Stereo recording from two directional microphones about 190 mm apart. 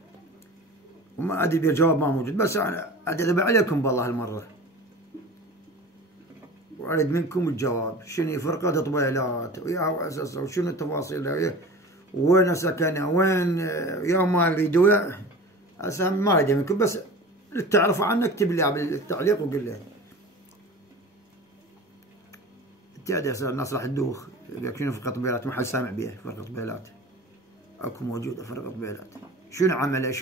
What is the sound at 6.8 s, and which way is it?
Speech, 15° left (ahead or behind).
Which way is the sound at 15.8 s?
15° left (ahead or behind).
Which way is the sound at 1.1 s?
10° left (ahead or behind).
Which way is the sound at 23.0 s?
15° left (ahead or behind).